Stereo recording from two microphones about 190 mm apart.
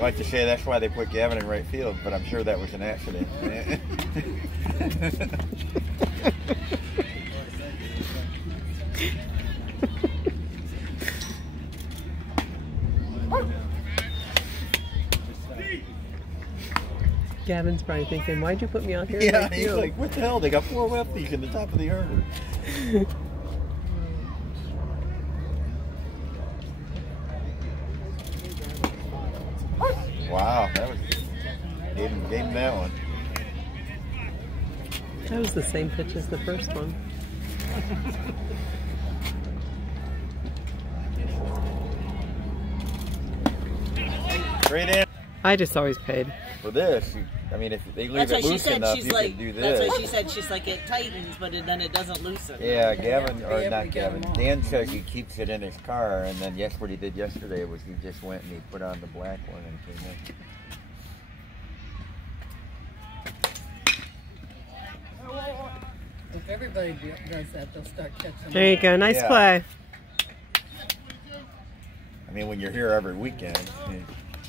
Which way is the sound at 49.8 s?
30° right (ahead or behind).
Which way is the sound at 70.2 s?
30° right (ahead or behind).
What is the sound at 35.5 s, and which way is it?
Speech, 10° right (ahead or behind).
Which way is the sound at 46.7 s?
10° right (ahead or behind).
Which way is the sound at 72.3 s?
5° right (ahead or behind).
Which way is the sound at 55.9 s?
10° right (ahead or behind).